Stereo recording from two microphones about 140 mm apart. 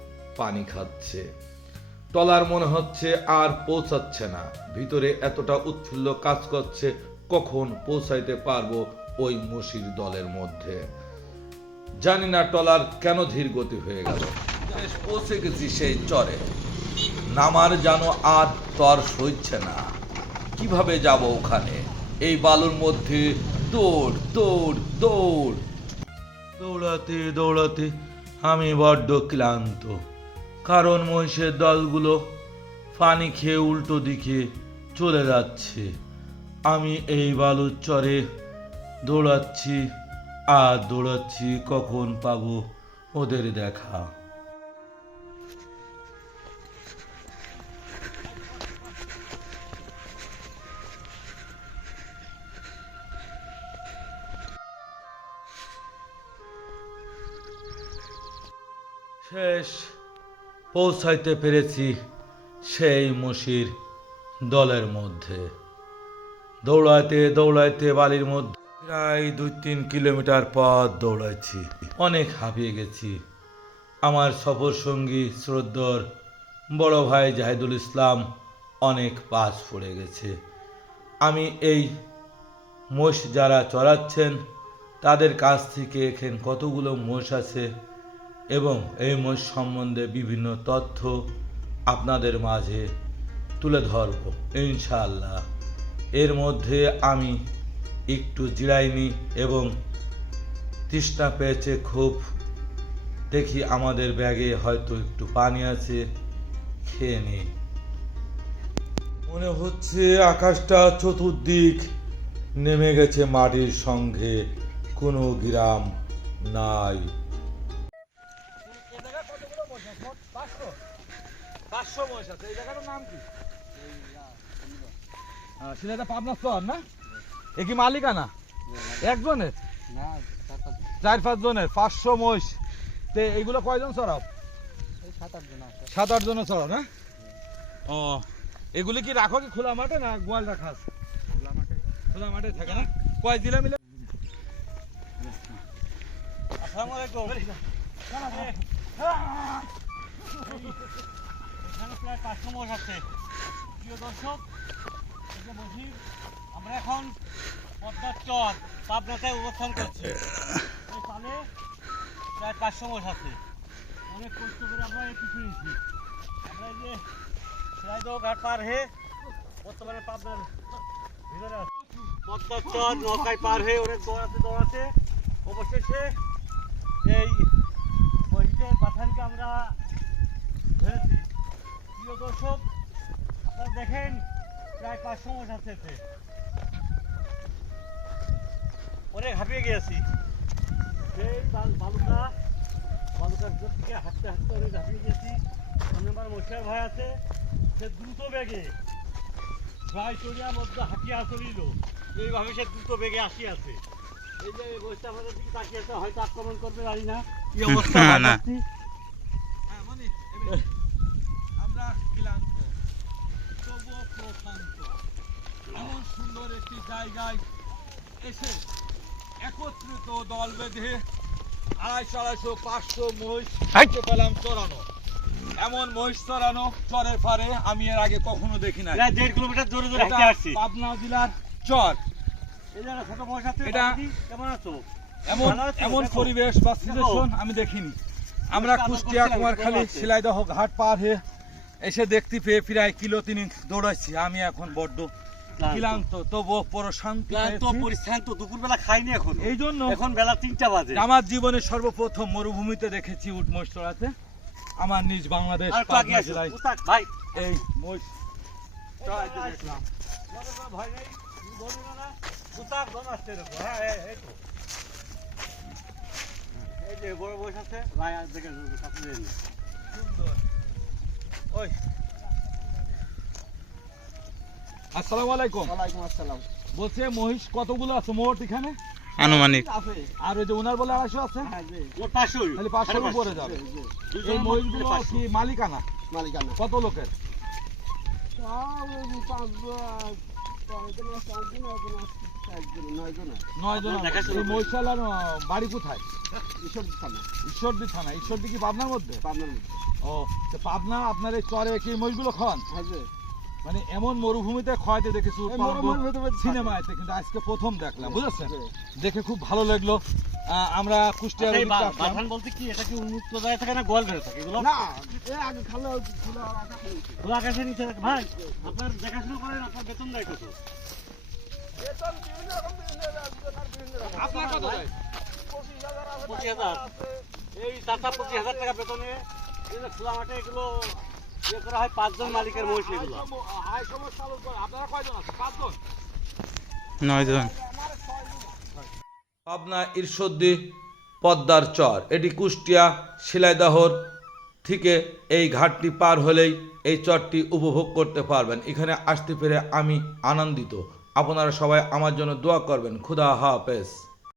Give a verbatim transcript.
পানি খাচ্ছে। ট্রলার মনে হচ্ছে আর পৌঁছাচ্ছে না। ভিতরে এতটা উৎফুল্ল কাজ করছে, কখন পৌঁছাইতে পারবো ওই মসির দলের মধ্যে। জানি না ট্রলার কেন ধীর গতি হয়ে গেল। পৌঁছে গেছি সেই চরে। নামার যেন আর তর সইছে না। কিভাবে যাব ওখানে? এই বালুর মধ্যে দৌড় দৌড় দৌড়। দৌড়াতে দৌড়াতে আমি বড্ড ক্লান্ত, কারণ মহিষের দলগুলো পানি খেয়ে উল্টো দিকে চলে যাচ্ছে। আমি এই বালুর চরে দৌড়াচ্ছি আর দৌড়াচ্ছি, কখন পাবো ওদের দেখা। শেষ পৌঁছাইতে পেরেছি সেই মসির দলের মধ্যে। দৌড়াইতে দৌড়াইতে বালির মধ্যে প্রায় দুই তিন কিলোমিটার পথ দৌড়াইছি। অনেক হাঁপিয়ে গেছি। আমার সফর সঙ্গী শ্রদ্ধর বড় ভাই জাহিদুল ইসলাম অনেক পাশ পড়ে গেছে। আমি এই মোষ যারা চড়াচ্ছেন তাদের কাছ থেকে এখানে কতগুলো মোষ আছে এবং এই মোষ সম্বন্ধে বিভিন্ন তথ্য আপনাদের মাঝে তুলে ধরব ইনশাআল্লাহ। এর মধ্যে আমি একটু জিরাইনি এবং তৃষ্ণা পেয়েছে খুব। দেখি আমাদের ব্যাগে হয়তো একটু পানি আছে, খেয়ে নিই। মনে হচ্ছে আকাশটা চতুর্দিক নেমে গেছে মাটির সঙ্গে, কোনো গ্রাম নাই। মালিকানা একজনের চার পাঁচ জনের পাঁচশো মহিষ। এইগুলো কয়জন চড়াও? সাত আট জনের চড়াও না? ও, এগুলি কি রাখো কি খোলা মাঠে না গোয়াল রাখা আছে? খোলা মাঠে থাকে না? কয় দিলে মিলে? আসসালামু আলাইকুম। এখানে প্রায় পাঁচশো মোষ আছে। প্রিয় দর্শক, আমরা এখন পদ্মার চর পাবনাতে অবস্থান করছি। এই পালে প্রায় পাঁচশো মোষ আছে। অনেক কষ্ট করে আমরা এই কিছু নিয়েছি। আমরা এই যে সিরাজদহ ঘাট পার হয়ে বর্তমানে পাবনার ভিতরে আছি। পদ্মার চর নৌকায় পার হয়ে অনেক দৌড়াতে দৌড়াতে অবশেষে এই মহিষের বাথানকে আমরা ধরেছি। প্রিয় দর্শক, আপনারা দেখেন প্রায় পাঁচশো মাছ আছে। অনেক হাঁপিয়ে গিয়েছি, সেই বালুকা বালুকার ভিতর থেকে হাঁটতে হাঁটতে অনেক হাঁপিয়ে গেছি। সামনে আমার মশার ভাই আছে, সে দ্রুত বেগে প্রায় চড়িয়ার মধ্যে হাঁটিয়া চলিল, এইভাবে সে দ্রুত বেগে আসি আছে। এই যে বসে আমাদের দিকে তাকিয়ে আছে, হয়তো আক্রমণ করবে জানি না কি অবস্থা। আমরা ক্লান্ত তবুও প্রশান্ত, এমন সুন্দর একটি জায়গায় এসে একত্রিত দল বেঁধে আড়াইশো আড়াইশো পাঁচশো মহিষ পেলাম চড়ানো। এমন মহিষ চড়ানো চরের পারে আমি এর আগে কখনো দেখি না। দেড় কিলোমিটার জোরে জোরে হেঁটে আসছি। পাবনা জেলার চর, এটা এমন এমন পরিবেশ বা সিচুয়েশন আমি দেখিনি। আমরা কুষ্টিয়া কুমারখালী শিলাইদহ ঘাট পার হয়ে এসে দেখতে পেয়ে প্রায় কিলো তিন দৌড়াচ্ছি। আমি এখন বড্ড ক্লান্ত, তবুও প্রশান্ত পরিশান্ত। দুপুরবেলা খাইনি এখন, এই জন্য এখন বেলা তিনটা বাজে। আমার জীবনে সর্বপ্রথম মরুভূমিতে দেখেছি উট মহিষ চড়াতে, আমার নিজ বাংলাদেশ পাবনা জেলায় এই মহিষ চড়াইতে দেখলাম। এই যে বড় বয়স আছে সুন্দর। ওই আসসালামু আলাইকুম। ওয়ালাইকুম আসসালাম। বলছে মহিষ কতগুলো আছে মোট এখানে? আনুমানিক আছে। আর ওই যে ওনার বলে আড়াইশো আছে। হ্যাঁ জি, মোট পাঁচশো। তাহলে পাঁচশো উপরে যাবে। এই মহিষগুলো কি মালিকানা? মালিকানা। কত লোকের? বাড়ি কোথায়? ঈশ্বরদী থানা। ঈশ্বরদী কি পাবনার মধ্যে? ও পাবনা। আপনার এই চরে কি মহিষগুলো খাওয়ান? মানে এমন মরুভূমিতে খাওয়াইতে দেখেছি সিনেমায়, কিন্তু আজকে প্রথম দেখলাম, বুঝেছেন? দেখে খুব ভালো লাগলো। আমরা কুষ্টিয়া বলতে কি এটা কি উন্মুক্ত জায়গা থাকে না গোয়ালঘরে থাকে? এগুলো না, এই আগে খালো খোলা আকাশে নিচে থাকে। ভাই আপনার দেখাশোনা করেন, আপনার বেতন দেয় কত? বেতন বিভিন্ন রকম, বিভিন্ন রকম। আপনার কত দেয়? পঁচিশ হাজার আছে। পঁচিশ হাজার। এই চাচা পঁচিশ হাজার টাকা বেতনে এই যে খোলা মাঠে এগুলো ইয়ে করা হয়। পাঁচজন মালিকের মহিষ এগুলো। হাই সমস্যা। আপনারা কয়জন আছে? পাঁচজন। নয় জন। পাবনা ঈশ্বরদী পদ্মার চর, এটি কুষ্টিয়া শিলাইদহর থেকে এই ঘাটটি পার হলেই এই চরটি উপভোগ করতে পারবেন। এখানে আসতে পেরে আমি আনন্দিত। আপনারা সবাই আমার জন্য দোয়া করবেন। খুদা হাফেজ।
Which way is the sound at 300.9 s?
20° left (ahead or behind).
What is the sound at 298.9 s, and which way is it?
Speech, 5° left (ahead or behind).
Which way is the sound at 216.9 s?
30° left (ahead or behind).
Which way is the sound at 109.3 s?
25° right (ahead or behind).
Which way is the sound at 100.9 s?
15° right (ahead or behind).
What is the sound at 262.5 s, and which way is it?
Speech, 25° right (ahead or behind).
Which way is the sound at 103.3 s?
15° right (ahead or behind).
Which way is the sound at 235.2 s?
30° left (ahead or behind).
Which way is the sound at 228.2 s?
25° left (ahead or behind).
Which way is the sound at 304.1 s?
35° left (ahead or behind).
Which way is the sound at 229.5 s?
Centre (ahead or behind).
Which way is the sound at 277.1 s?
30° left (ahead or behind).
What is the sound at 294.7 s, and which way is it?
Speech, 10° left (ahead or behind).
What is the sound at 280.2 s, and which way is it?
Speech, 35° left (ahead or behind).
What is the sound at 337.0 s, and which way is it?
Speech, 5° right (ahead or behind).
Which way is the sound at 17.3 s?
15° right (ahead or behind).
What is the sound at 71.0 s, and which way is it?
A man's voice, 15° right (ahead or behind).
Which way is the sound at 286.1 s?
10° left (ahead or behind).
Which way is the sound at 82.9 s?
15° right (ahead or behind).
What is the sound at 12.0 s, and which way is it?
A man's voice, 15° right (ahead or behind).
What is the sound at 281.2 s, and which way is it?
Speech, 10° left (ahead or behind).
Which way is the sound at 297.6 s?
25° left (ahead or behind).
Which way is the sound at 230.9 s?
30° left (ahead or behind).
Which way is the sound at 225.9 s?
20° left (ahead or behind).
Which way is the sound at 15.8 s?
15° right (ahead or behind).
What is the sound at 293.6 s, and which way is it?
Speech, 30° left (ahead or behind).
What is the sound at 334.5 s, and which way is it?
Speech, 35° left (ahead or behind).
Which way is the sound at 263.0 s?
10° right (ahead or behind).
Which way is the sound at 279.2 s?
5° left (ahead or behind).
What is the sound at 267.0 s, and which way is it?
Speech, centre (ahead or behind).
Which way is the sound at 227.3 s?
45° left (ahead or behind).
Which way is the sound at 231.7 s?
15° left (ahead or behind).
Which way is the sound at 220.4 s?
10° left (ahead or behind).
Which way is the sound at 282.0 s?
30° left (ahead or behind).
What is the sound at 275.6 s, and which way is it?
Speech, 5° left (ahead or behind).